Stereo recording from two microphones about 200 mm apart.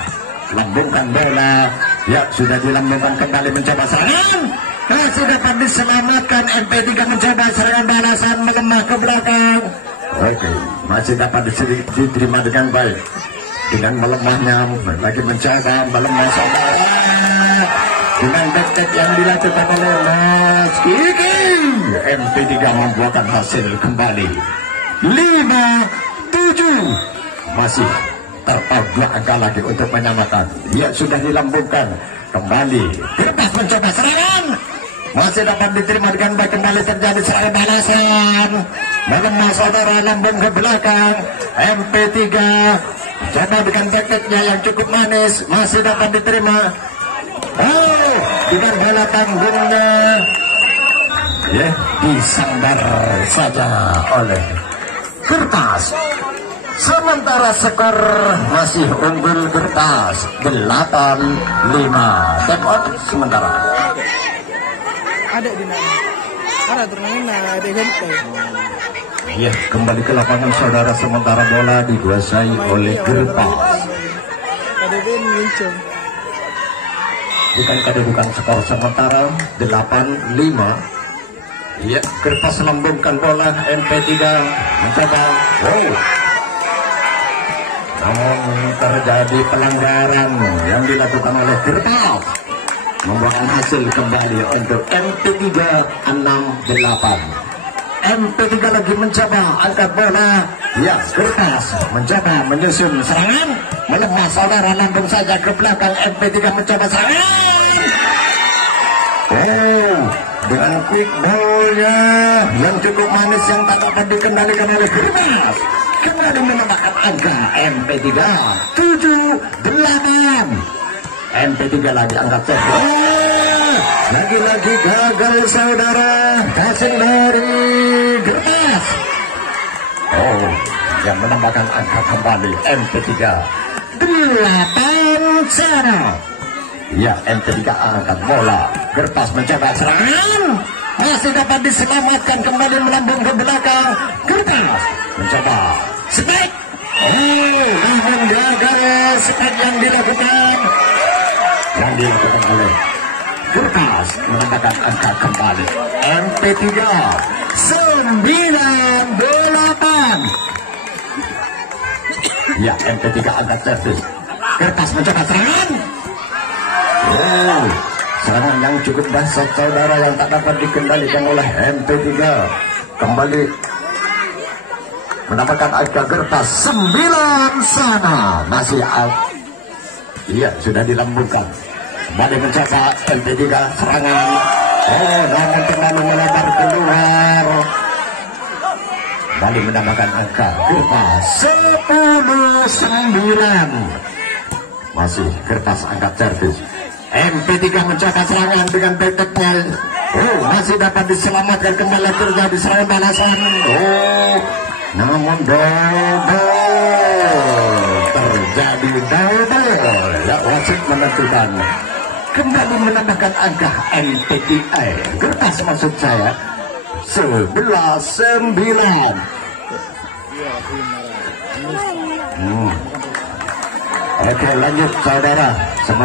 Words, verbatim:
lambungkan bola, ya sudah dilambungkan kembali mencoba serangan, masih dapat diselamatkan. M P tiga mencoba serangan balasan melemah ke belakang. Oke, masih dapat diterima dengan baik. Dengan melemahnya lagi mencoba melemah dengan tek-tek yang dilakukan oleh Mas Kiki. M P tiga membuahkan hasil kembali lima tujuh, masih terpaut dua angka lagi untuk menyamakan. Ya sudah dilambungkan kembali, Gerbas mencoba serangan, masih dapat diterima dengan baik. Kembali terjadi serangan balasan melemah saudara, lambung ke belakang. M P tiga coba dengan tek-teknya yang cukup manis, masih dapat diterima. Oh, dengan bola tanggungnya ya disambar saja oleh Kertas. Sementara skor masih unggul Kertas delapan lima. Time out sementara. Ada di mana? Ada turnamen ada ganti. Ya, kembali ke lapangan saudara, sementara bola dikuasai oleh Kertas. Ada yang muncul. Bukan kedudukan skor sementara delapan lima. Ya, Kertas melambungkan bola. M P tiga mencoba. Oh, namun terjadi pelanggaran yang dilakukan oleh Kertas, membuahkan hasil kembali untuk M P tiga enam delapan. M P tiga lagi mencoba angkat bola. Ya, Kertas mencoba menyusun serangan, melemah saudara, lambung saja ke belakang. M P tiga mencoba serangan. Oh, dengan quick ball-nya yang cukup manis yang tak dapat dikendalikan oleh Kertas, kembali menambahkan angka. M P tiga tujuh delapan. M P tiga lagi angkat set. Oh, lagi-lagi gagal saudara, passing dari Kertas. Oh, yang menambahkan angka kembali. M P tiga delapan sana. Ya, M P tiga angkat bola. Kertas mencoba serangan, masih dapat diselamatkan, kembali melambung ke belakang. Kertas mencoba spike. Oh, namun gagal spike yang dilakukan yang dilakukan oleh Kertas, menambahkan angka kembali. M P tiga sembilan delapan. Ya, M P tiga angkat servis. Kertas mencoba serangan. Oh, serangan yang cukup dahsyat saudara, yang tak dapat dikendalikan oleh M P tiga. Kembali mendapatkan angka Kertas sembilan sana. Masih out. Iya, sudah dilambungkan. Kembali mencoba M P tiga serangan. Oh, namun terlalu melebar keluar. Kembali mendapatkan angka Kertas sepuluh sembilan. Masih Kertas angkat servis. M P tiga mencoba serangan dengan tek-teknya. Oh, masih dapat diselamatkan, kembali terjadi serangan balasan. Oh, namun double, terjadi double. Ya, wasit menentukan. Kembali menambahkan angka. M P tiga Kertas maksud saya sebelas sembilan. Hmm. Oke, lanjut saudara.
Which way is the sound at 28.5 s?
45° left (ahead or behind).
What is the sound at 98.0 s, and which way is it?
A man's voice, 45° left (ahead or behind).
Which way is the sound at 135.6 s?
45° left (ahead or behind).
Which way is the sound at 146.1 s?
45° left (ahead or behind).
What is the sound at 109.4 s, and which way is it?
A man's voice, 40° left (ahead or behind).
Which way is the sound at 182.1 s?
40° left (ahead or behind).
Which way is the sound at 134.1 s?
45° left (ahead or behind).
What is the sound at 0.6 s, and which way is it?
A man's voice, 40° left (ahead or behind).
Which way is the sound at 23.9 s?
45° left (ahead or behind).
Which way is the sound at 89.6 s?
45° left (ahead or behind).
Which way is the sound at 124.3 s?
45° left (ahead or behind).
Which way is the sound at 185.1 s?
40° left (ahead or behind).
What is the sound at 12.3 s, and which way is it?
A man's voice, 45° left (ahead or behind).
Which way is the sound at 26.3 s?
45° left (ahead or behind).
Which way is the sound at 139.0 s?
45° left (ahead or behind).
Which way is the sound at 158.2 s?
45° left (ahead or behind).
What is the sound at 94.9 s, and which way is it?
A man's voice, 45° left (ahead or behind).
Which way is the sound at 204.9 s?
45° left (ahead or behind).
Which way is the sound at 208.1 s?
45° left (ahead or behind).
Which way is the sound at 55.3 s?
20° left (ahead or behind).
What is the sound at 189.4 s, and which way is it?
Speech, 40° left (ahead or behind).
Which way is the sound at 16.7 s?
45° left (ahead or behind).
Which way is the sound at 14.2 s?
45° left (ahead or behind).